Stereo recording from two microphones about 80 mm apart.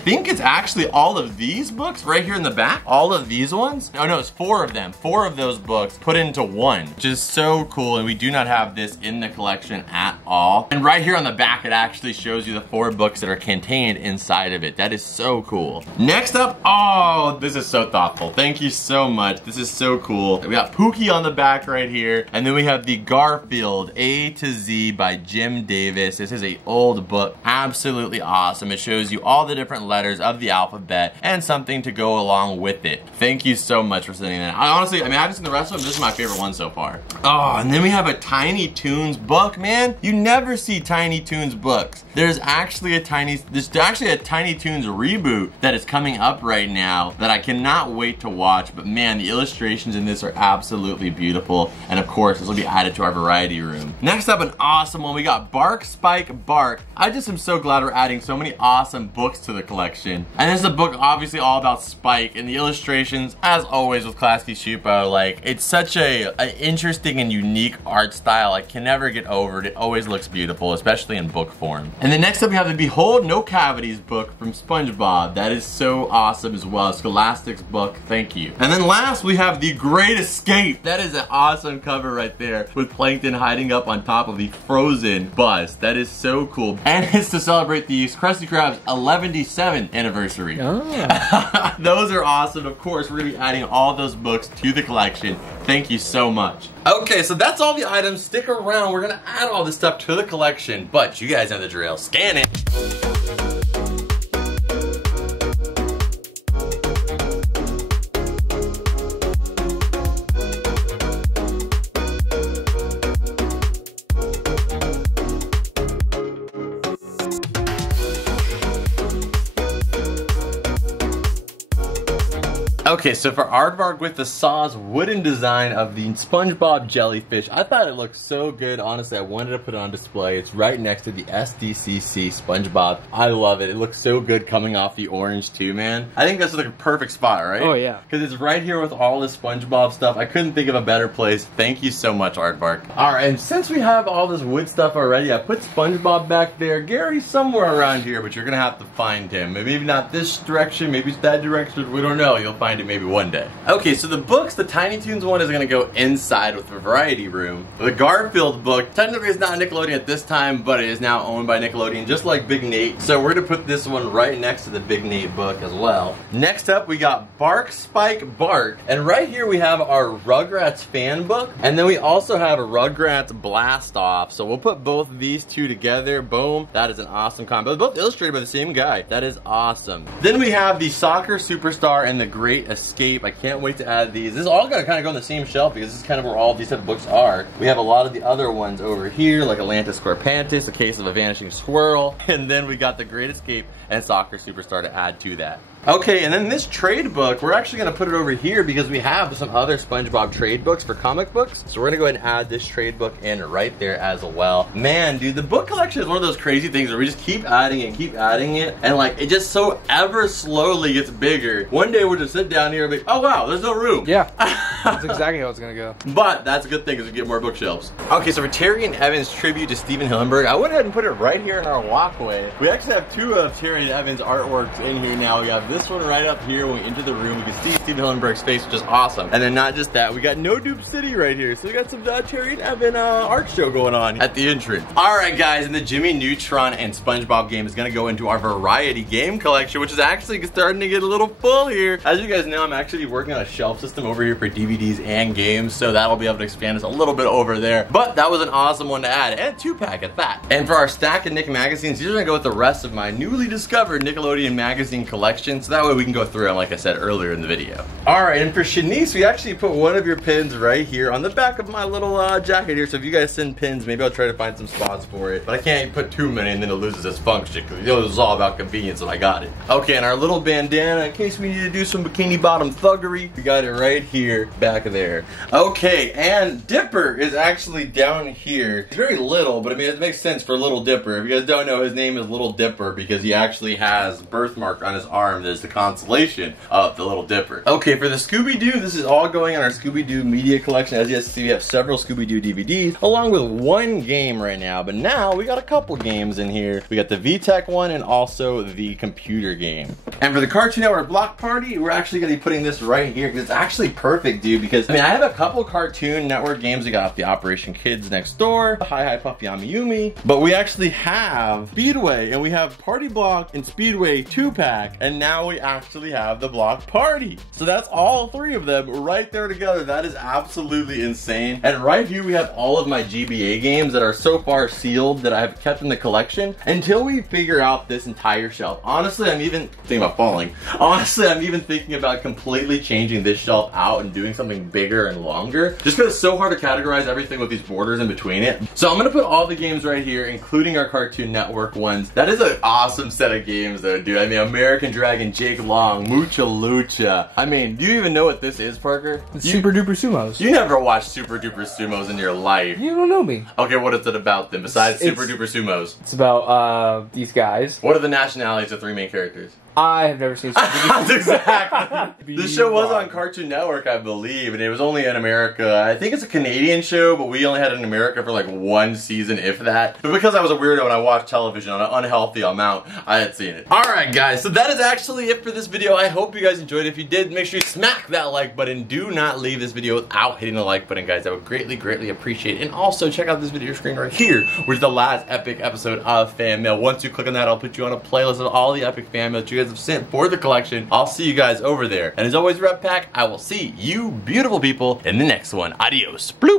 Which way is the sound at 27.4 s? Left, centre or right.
Centre.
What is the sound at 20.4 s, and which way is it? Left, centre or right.
Speech, centre.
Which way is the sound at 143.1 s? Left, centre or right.
Right.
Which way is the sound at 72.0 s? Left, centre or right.
Centre.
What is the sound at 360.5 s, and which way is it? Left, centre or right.
Speech, centre.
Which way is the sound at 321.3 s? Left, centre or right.
Centre.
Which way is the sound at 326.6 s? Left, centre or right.
Right.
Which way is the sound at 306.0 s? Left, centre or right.
Right.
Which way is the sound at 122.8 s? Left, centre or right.
Centre.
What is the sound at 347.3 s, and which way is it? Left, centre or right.
Speech, right.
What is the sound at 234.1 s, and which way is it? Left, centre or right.
Speech, centre.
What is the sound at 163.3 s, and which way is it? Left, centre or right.
A man's voice, left.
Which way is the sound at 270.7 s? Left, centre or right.
Left.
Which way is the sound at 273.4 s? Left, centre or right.
Centre.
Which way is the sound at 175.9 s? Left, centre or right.
Right.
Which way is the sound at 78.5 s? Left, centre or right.
Centre.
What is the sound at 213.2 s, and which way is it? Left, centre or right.
Speech, centre.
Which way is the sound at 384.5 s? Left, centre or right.
Centre.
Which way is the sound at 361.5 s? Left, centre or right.
Right.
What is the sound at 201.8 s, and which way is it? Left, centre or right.
Speech, right.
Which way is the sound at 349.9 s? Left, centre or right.
Right.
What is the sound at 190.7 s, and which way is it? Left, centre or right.
Speech, right.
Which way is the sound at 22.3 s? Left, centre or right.
Centre.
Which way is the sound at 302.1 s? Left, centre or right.
Centre.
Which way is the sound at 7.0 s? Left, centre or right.
Centre.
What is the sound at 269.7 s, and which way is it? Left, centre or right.
Speech, right.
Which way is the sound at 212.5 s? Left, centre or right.
Centre.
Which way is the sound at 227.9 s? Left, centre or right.
Right.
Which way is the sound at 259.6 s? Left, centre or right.
Centre.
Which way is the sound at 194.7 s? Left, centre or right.
Right.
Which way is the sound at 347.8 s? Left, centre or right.
Right.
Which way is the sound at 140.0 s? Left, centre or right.
Right.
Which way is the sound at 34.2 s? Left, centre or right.
Centre.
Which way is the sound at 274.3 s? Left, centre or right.
Right.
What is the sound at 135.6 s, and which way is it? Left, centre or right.
Speech, right.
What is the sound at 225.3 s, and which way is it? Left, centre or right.
Speech, left.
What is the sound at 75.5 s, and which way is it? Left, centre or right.
Speech, left.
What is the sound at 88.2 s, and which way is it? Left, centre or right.
Speech, centre.